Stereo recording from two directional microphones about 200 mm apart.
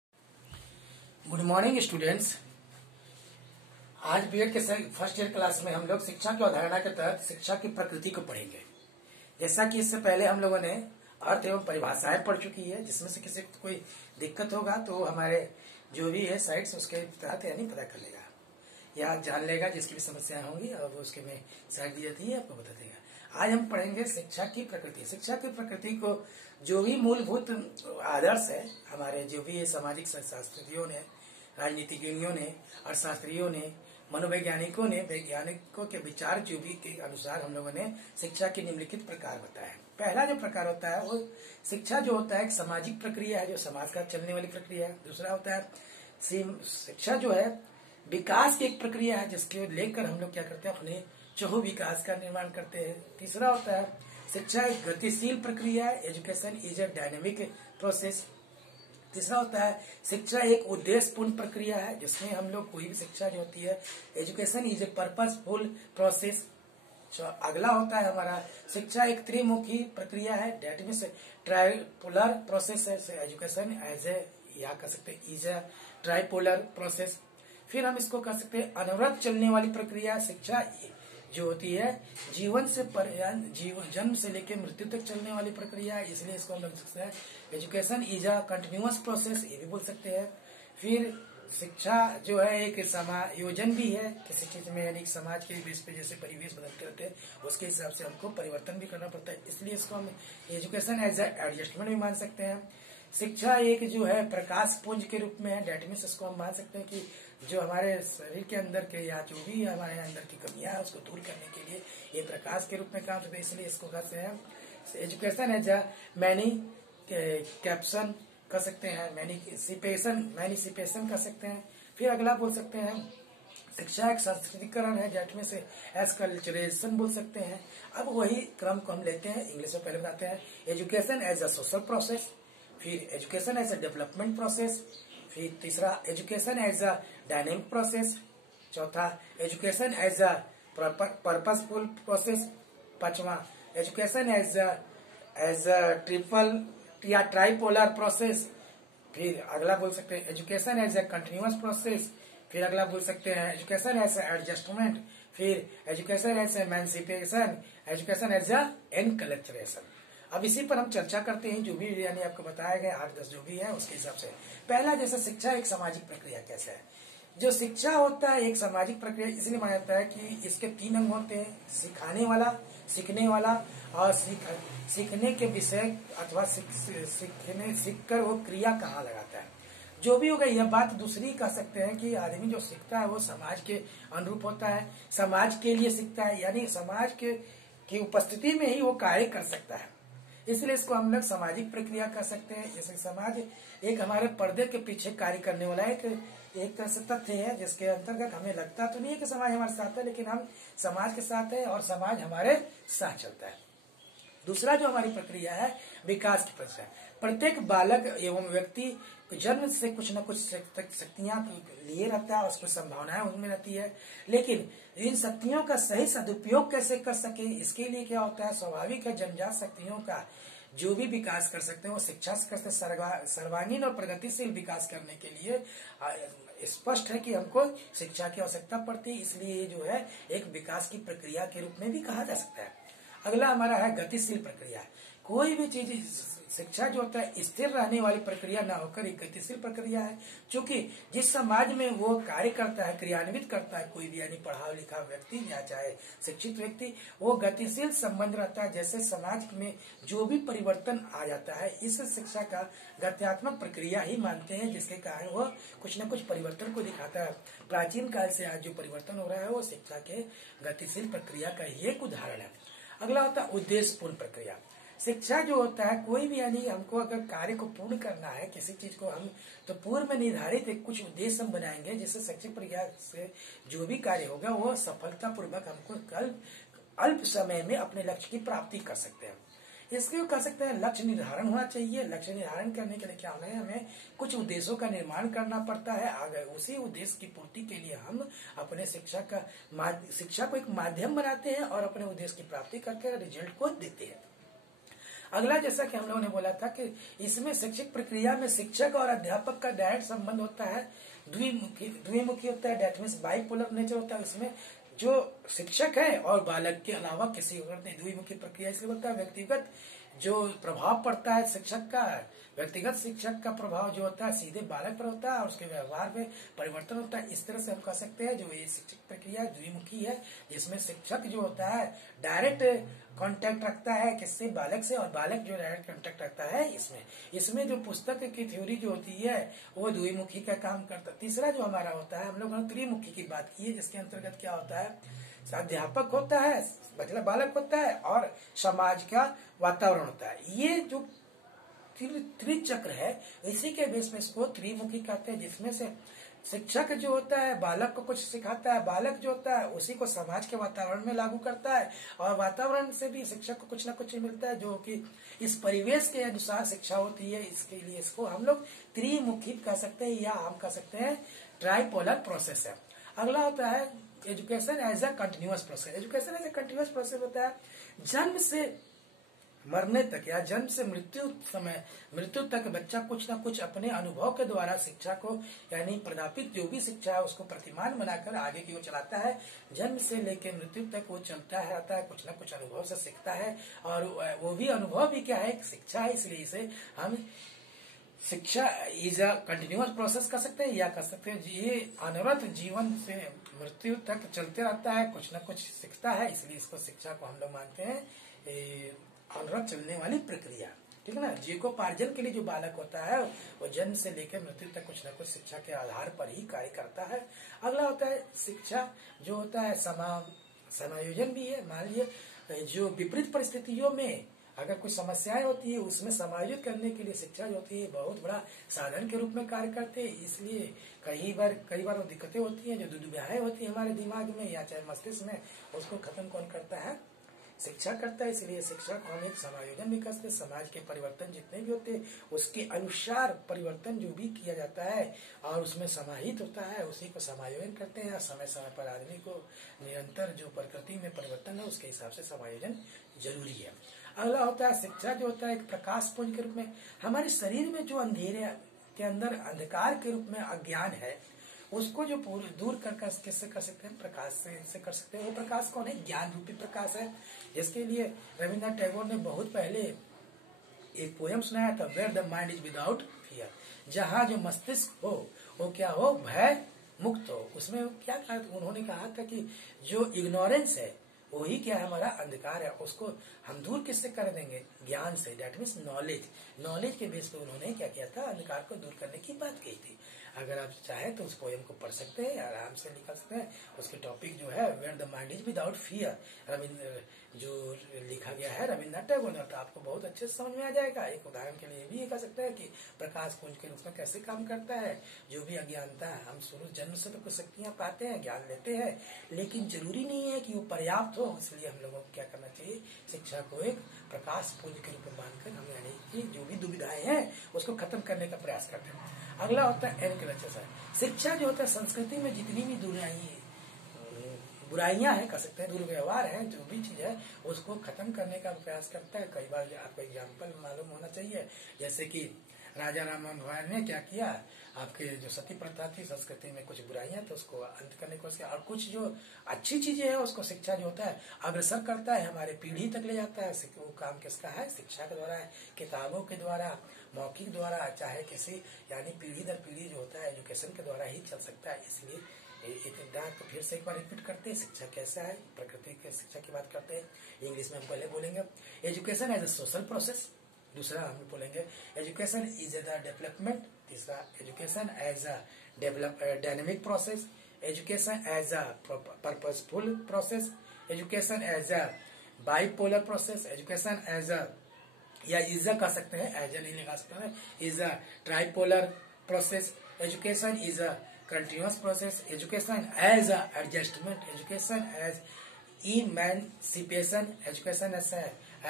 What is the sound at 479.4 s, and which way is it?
Speech, 10° left (ahead or behind).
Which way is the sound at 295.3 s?
10° left (ahead or behind).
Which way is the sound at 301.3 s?
10° left (ahead or behind).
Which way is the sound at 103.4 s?
10° left (ahead or behind).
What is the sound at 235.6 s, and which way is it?
Speech, 10° left (ahead or behind).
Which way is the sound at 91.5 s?
10° left (ahead or behind).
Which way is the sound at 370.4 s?
10° left (ahead or behind).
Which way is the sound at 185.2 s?
10° left (ahead or behind).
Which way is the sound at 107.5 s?
10° left (ahead or behind).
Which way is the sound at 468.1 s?
5° left (ahead or behind).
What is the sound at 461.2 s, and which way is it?
Speech, 10° left (ahead or behind).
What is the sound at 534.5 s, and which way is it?
Speech, 10° left (ahead or behind).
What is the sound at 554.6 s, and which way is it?
Speech, 10° left (ahead or behind).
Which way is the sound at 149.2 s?
10° left (ahead or behind).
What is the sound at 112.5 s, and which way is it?
Speech, 10° left (ahead or behind).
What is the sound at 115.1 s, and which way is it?
Speech, 10° left (ahead or behind).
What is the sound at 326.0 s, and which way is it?
Speech, 10° left (ahead or behind).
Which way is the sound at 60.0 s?
10° left (ahead or behind).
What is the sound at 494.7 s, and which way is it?
Speech, 5° left (ahead or behind).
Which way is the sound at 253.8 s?
10° left (ahead or behind).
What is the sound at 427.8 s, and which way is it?
Speech, 10° left (ahead or behind).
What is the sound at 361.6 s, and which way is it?
Speech, 10° left (ahead or behind).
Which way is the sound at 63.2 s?
10° left (ahead or behind).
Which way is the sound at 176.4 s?
10° left (ahead or behind).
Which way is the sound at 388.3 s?
10° left (ahead or behind).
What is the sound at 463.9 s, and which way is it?
Speech, 10° left (ahead or behind).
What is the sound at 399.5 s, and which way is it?
Speech, 10° left (ahead or behind).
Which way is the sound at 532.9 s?
5° left (ahead or behind).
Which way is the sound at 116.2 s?
10° left (ahead or behind).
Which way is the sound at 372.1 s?
10° left (ahead or behind).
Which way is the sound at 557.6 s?
10° left (ahead or behind).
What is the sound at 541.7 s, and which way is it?
Speech, 10° left (ahead or behind).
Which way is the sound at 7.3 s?
15° left (ahead or behind).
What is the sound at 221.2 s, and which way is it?
Speech, 10° left (ahead or behind).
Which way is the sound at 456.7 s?
10° left (ahead or behind).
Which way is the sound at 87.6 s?
10° left (ahead or behind).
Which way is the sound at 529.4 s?
5° left (ahead or behind).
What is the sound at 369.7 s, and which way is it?
Speech, 10° left (ahead or behind).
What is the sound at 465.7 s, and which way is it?
Speech, 10° left (ahead or behind).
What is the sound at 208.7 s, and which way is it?
Speech, 10° left (ahead or behind).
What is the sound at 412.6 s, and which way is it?
Speech, 10° left (ahead or behind).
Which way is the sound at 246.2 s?
10° left (ahead or behind).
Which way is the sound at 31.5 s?
10° left (ahead or behind).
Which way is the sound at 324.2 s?
10° left (ahead or behind).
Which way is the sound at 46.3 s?
10° left (ahead or behind).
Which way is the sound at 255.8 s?
10° left (ahead or behind).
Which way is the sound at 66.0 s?
10° left (ahead or behind).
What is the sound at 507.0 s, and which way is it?
Speech, 10° left (ahead or behind).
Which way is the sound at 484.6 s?
10° left (ahead or behind).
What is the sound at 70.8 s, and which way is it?
Speech, 10° left (ahead or behind).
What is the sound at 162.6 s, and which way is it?
Speech, 10° left (ahead or behind).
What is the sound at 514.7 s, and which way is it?
Speech, 10° left (ahead or behind).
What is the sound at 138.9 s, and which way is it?
Speech, 10° left (ahead or behind).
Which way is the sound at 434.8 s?
10° left (ahead or behind).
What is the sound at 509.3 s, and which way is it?
Speech, 10° left (ahead or behind).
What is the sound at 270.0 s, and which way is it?
A woman's voice, 10° left (ahead or behind).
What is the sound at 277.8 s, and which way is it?
Speech, 10° left (ahead or behind).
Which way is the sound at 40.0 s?
10° left (ahead or behind).